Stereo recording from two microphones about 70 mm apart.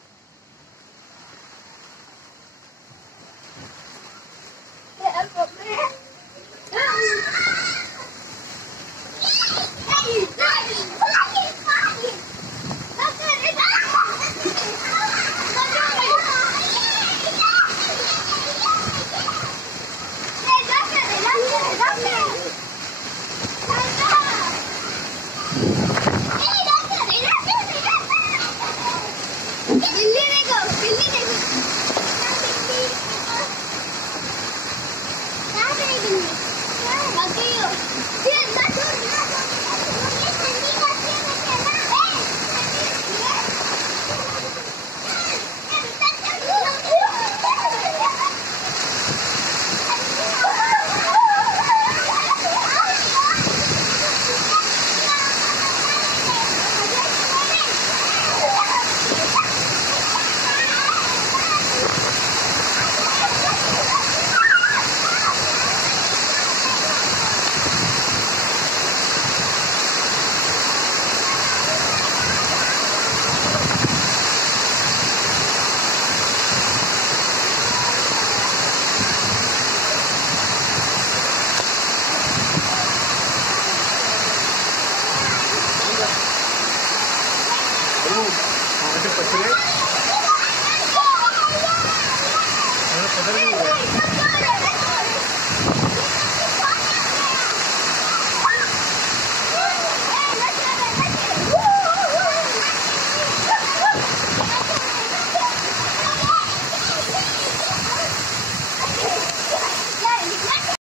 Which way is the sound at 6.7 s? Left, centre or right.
Left.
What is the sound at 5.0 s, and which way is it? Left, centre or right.
Children playing, left.